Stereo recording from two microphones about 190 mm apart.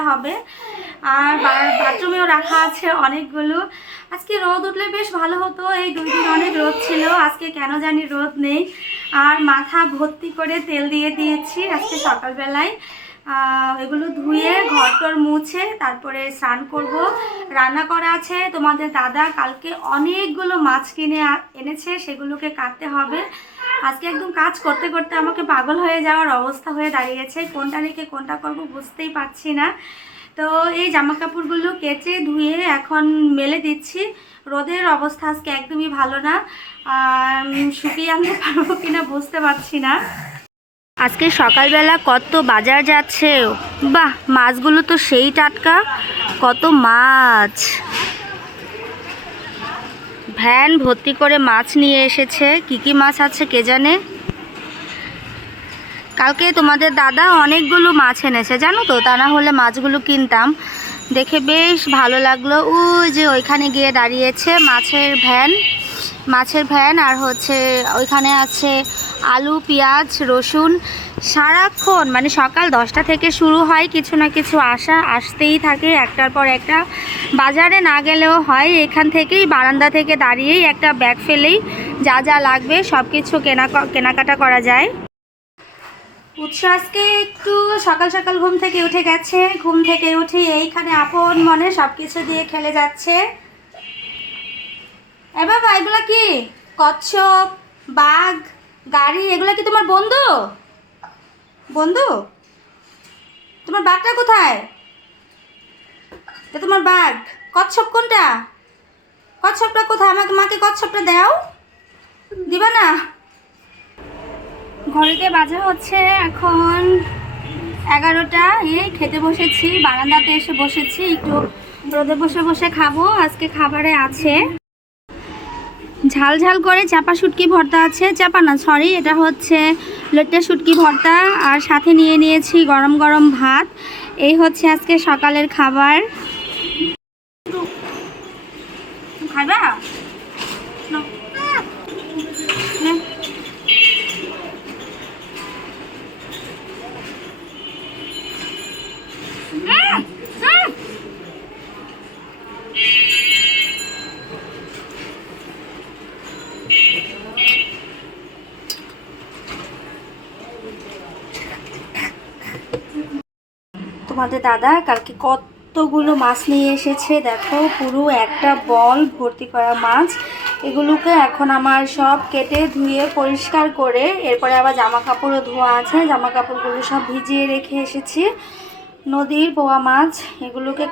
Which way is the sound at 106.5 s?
20° left (ahead or behind).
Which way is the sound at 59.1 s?
15° right (ahead or behind).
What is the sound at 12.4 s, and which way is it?
A woman's voice, 10° right (ahead or behind).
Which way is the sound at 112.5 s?
15° left (ahead or behind).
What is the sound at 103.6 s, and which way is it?
A woman's voice, 15° left (ahead or behind).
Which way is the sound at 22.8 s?
5° right (ahead or behind).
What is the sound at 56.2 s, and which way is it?
Speech, 20° right (ahead or behind).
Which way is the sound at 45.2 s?
15° right (ahead or behind).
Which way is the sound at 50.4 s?
15° right (ahead or behind).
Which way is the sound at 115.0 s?
15° right (ahead or behind).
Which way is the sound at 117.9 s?
10° right (ahead or behind).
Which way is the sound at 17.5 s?
5° right (ahead or behind).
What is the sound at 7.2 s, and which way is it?
A woman's voice, 10° right (ahead or behind).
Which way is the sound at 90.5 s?
15° left (ahead or behind).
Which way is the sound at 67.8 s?
20° right (ahead or behind).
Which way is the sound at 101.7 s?
15° left (ahead or behind).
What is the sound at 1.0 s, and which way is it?
A woman's voice, 5° right (ahead or behind).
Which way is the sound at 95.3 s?
15° left (ahead or behind).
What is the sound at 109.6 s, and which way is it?
A woman's voice, 15° left (ahead or behind).